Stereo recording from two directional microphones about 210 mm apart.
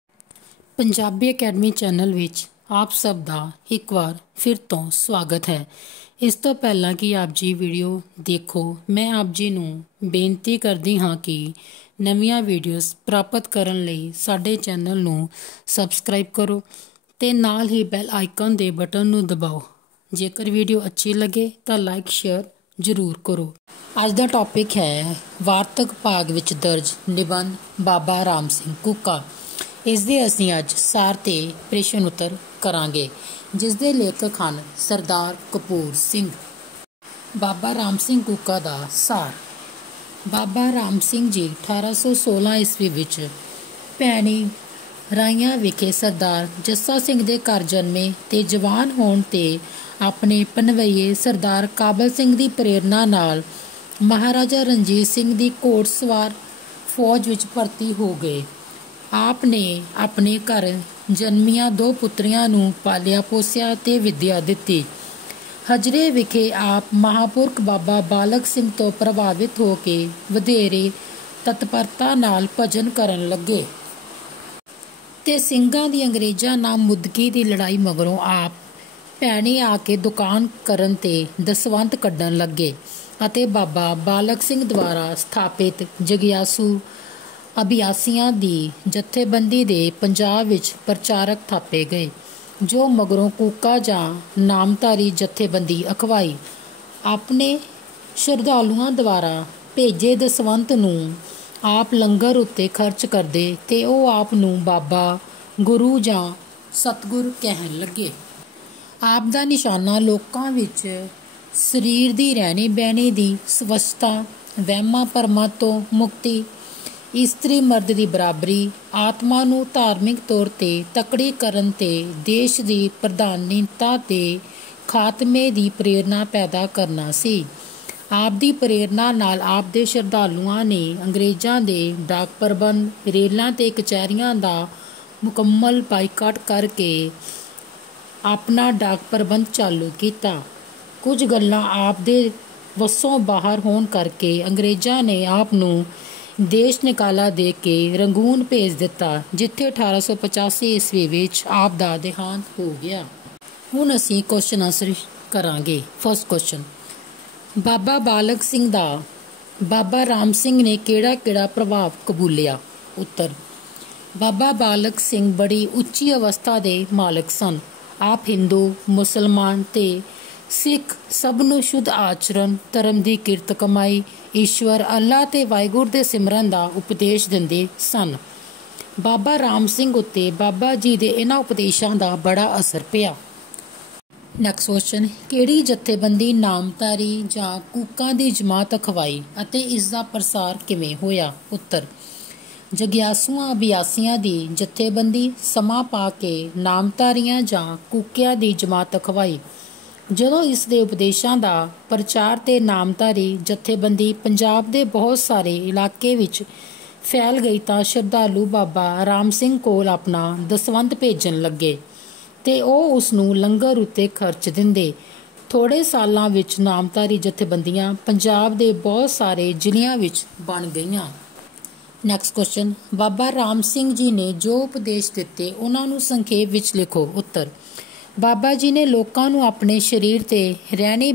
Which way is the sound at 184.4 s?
40° left (ahead or behind).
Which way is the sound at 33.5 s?
15° left (ahead or behind).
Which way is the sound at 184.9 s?
45° left (ahead or behind).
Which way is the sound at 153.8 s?
35° left (ahead or behind).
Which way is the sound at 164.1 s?
40° left (ahead or behind).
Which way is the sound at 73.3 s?
20° left (ahead or behind).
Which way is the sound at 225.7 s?
35° left (ahead or behind).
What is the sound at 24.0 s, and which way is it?
A woman's voice, 30° left (ahead or behind).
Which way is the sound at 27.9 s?
30° left (ahead or behind).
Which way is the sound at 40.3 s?
40° left (ahead or behind).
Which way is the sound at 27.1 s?
15° left (ahead or behind).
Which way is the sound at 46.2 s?
45° left (ahead or behind).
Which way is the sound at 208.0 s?
45° left (ahead or behind).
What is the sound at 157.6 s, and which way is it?
Speech, 45° left (ahead or behind).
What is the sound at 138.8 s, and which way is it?
Speech, 55° left (ahead or behind).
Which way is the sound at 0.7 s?
50° left (ahead or behind).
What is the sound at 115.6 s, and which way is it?
A woman's voice, 35° left (ahead or behind).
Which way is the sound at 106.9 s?
25° left (ahead or behind).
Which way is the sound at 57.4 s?
20° left (ahead or behind).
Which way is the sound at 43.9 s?
35° left (ahead or behind).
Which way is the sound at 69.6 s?
40° left (ahead or behind).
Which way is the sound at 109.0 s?
40° left (ahead or behind).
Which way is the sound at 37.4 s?
25° left (ahead or behind).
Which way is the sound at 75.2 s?
40° left (ahead or behind).